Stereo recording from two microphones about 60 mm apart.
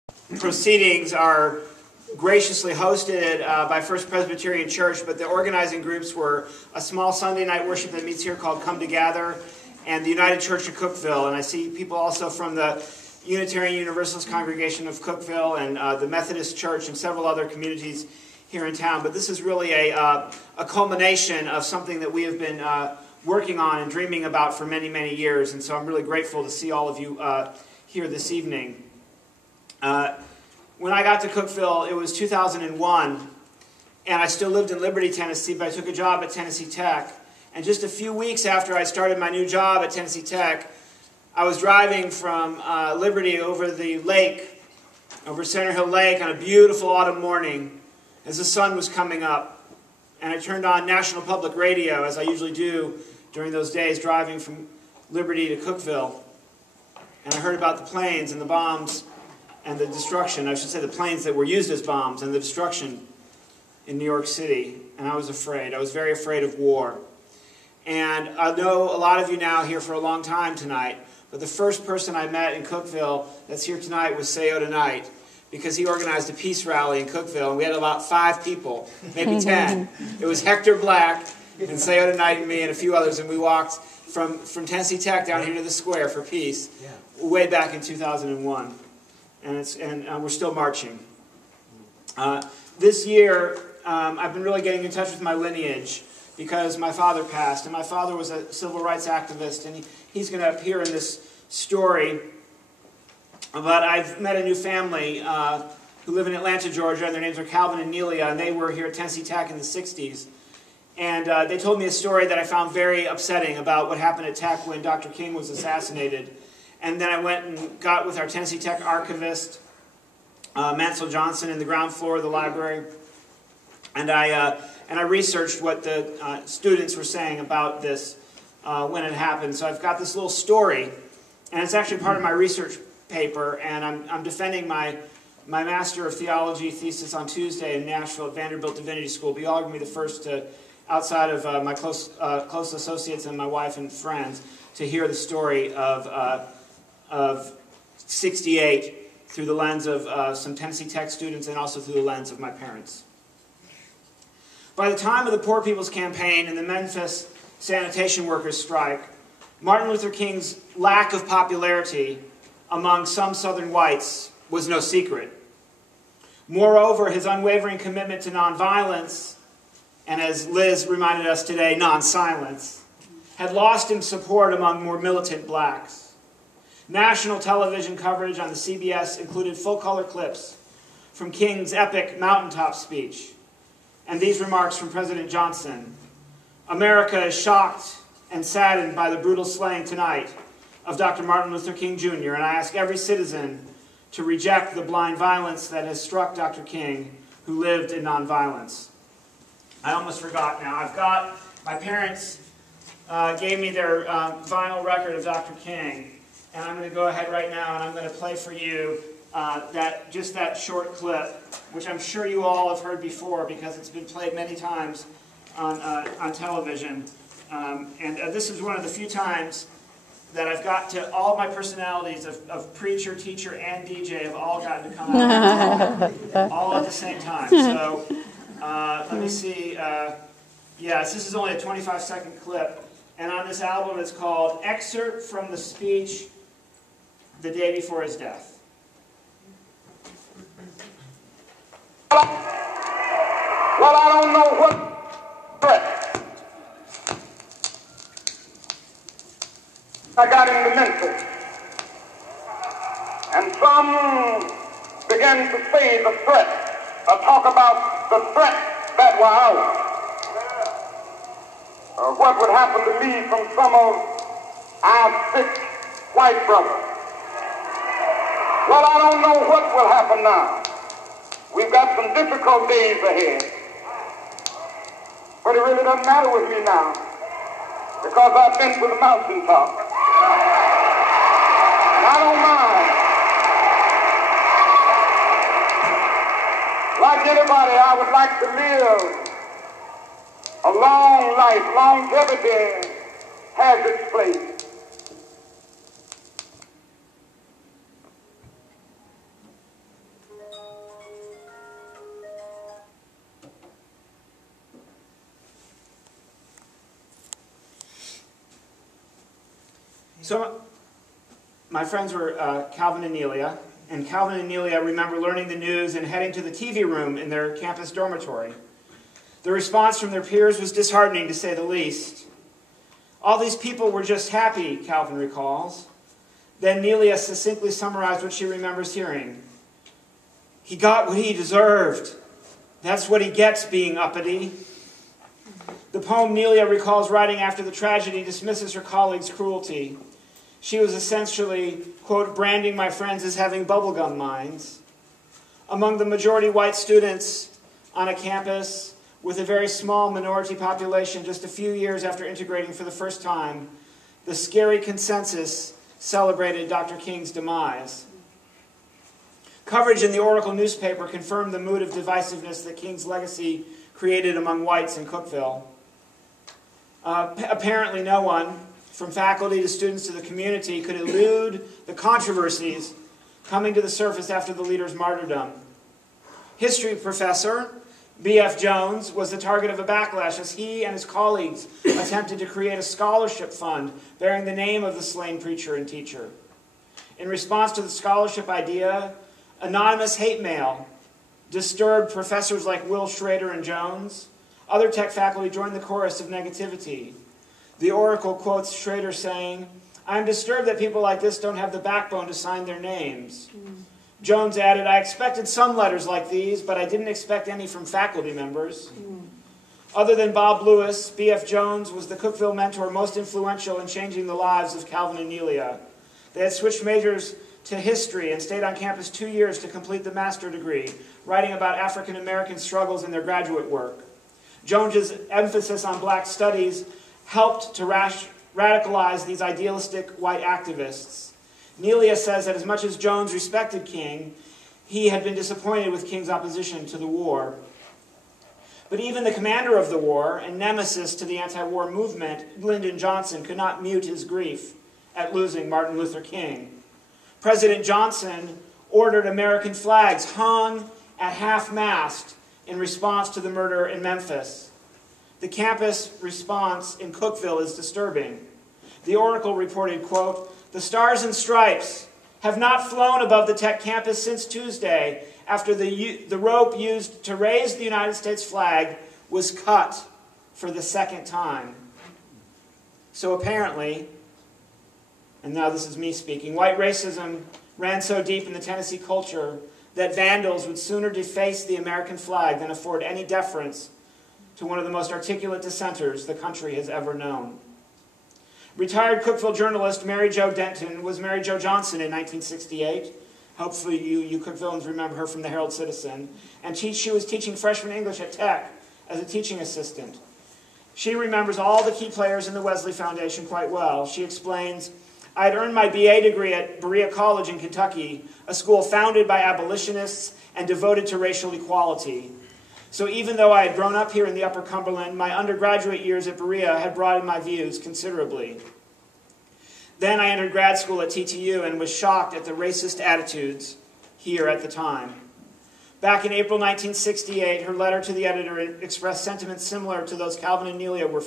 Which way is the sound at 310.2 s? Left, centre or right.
Centre.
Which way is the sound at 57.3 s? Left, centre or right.
Centre.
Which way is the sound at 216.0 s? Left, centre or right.
Centre.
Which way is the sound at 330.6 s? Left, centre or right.
Centre.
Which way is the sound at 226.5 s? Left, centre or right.
Centre.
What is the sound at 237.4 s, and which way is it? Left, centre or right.
A man's voice, centre.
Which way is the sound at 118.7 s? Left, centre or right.
Centre.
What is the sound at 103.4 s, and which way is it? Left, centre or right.
A man's voice, centre.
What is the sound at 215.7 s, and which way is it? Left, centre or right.
Speech, centre.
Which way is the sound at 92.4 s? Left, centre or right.
Centre.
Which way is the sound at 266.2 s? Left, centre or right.
Right.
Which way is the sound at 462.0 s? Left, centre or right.
Centre.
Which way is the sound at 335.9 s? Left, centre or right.
Centre.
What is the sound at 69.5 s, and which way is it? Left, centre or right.
A man's voice, centre.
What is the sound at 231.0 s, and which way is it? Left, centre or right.
A man's voice, centre.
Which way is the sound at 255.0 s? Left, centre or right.
Right.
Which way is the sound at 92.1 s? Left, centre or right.
Centre.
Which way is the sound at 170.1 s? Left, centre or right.
Centre.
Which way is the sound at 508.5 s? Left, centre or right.
Centre.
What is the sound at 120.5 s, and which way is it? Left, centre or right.
A man's voice, centre.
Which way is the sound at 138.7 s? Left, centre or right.
Centre.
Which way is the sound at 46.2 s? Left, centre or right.
Centre.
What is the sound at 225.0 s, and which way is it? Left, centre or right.
A woman's voice, left.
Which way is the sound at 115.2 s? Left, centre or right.
Centre.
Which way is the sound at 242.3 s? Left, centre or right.
Right.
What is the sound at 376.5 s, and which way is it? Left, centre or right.
Speech, centre.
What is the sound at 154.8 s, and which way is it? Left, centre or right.
A man's voice, centre.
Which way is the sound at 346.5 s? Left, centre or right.
Centre.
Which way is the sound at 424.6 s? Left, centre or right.
Centre.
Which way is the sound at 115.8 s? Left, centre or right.
Centre.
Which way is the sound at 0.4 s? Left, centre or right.
Centre.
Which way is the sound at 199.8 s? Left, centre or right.
Centre.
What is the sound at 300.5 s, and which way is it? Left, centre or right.
Chime, left.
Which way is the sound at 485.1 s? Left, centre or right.
Centre.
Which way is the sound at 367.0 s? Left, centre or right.
Centre.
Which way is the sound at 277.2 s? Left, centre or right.
Right.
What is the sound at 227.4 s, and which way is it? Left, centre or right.
A woman's voice, left.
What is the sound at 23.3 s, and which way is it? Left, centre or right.
A man's voice, centre.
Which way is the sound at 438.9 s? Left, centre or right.
Centre.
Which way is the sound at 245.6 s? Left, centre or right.
Right.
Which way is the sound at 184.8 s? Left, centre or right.
Centre.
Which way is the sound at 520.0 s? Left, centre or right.
Centre.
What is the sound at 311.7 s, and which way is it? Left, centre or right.
Speech, centre.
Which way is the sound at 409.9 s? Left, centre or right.
Centre.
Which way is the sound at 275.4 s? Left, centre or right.
Right.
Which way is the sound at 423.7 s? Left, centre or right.
Centre.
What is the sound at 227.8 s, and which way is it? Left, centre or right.
A man's voice, centre.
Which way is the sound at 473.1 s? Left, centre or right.
Centre.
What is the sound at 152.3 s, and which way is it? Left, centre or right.
A man's voice, centre.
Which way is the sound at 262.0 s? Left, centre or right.
Right.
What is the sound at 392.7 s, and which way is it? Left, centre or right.
A man's voice, centre.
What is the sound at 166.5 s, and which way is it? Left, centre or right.
A man's voice, centre.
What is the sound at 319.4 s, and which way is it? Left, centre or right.
Speech, centre.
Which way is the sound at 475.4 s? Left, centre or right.
Centre.